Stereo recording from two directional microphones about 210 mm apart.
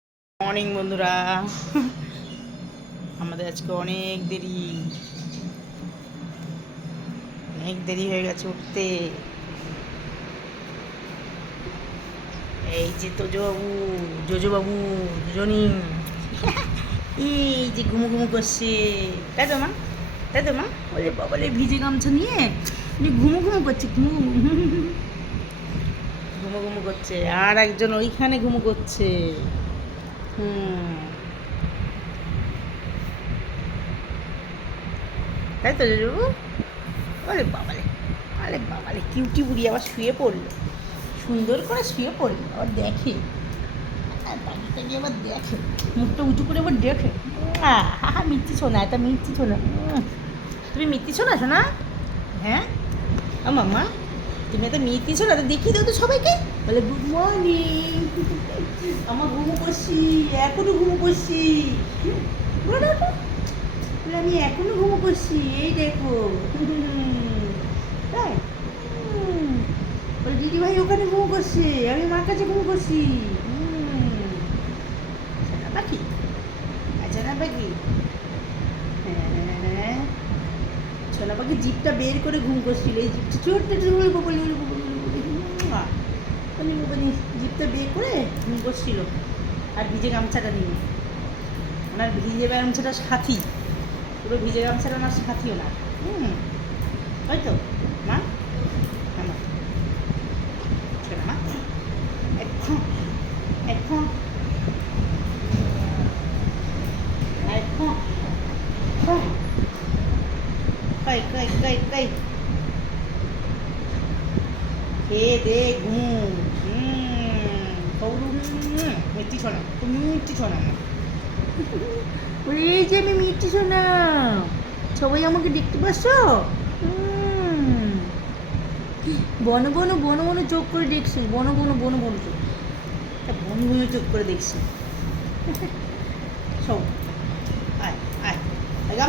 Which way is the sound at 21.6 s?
20° left (ahead or behind).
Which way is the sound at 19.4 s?
15° left (ahead or behind).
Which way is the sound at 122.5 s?
15° left (ahead or behind).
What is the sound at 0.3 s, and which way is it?
Speech, 10° left (ahead or behind).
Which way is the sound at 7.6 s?
10° left (ahead or behind).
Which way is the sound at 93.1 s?
20° left (ahead or behind).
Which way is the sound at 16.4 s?
10° left (ahead or behind).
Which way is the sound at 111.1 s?
15° left (ahead or behind).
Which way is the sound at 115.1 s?
15° left (ahead or behind).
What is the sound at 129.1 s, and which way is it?
Speech, 15° left (ahead or behind).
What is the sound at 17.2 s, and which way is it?
A woman's voice, 10° left (ahead or behind).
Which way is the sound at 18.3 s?
20° left (ahead or behind).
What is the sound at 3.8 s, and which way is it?
Speech, centre (ahead or behind).